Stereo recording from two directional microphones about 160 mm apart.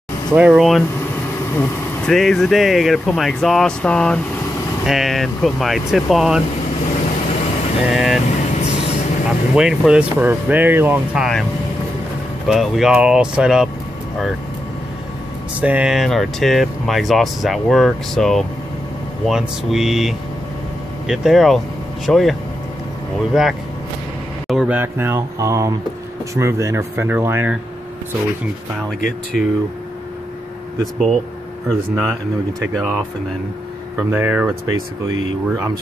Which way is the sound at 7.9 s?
5° right (ahead or behind).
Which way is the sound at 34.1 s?
10° right (ahead or behind).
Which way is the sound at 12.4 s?
Centre (ahead or behind).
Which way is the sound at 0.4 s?
5° right (ahead or behind).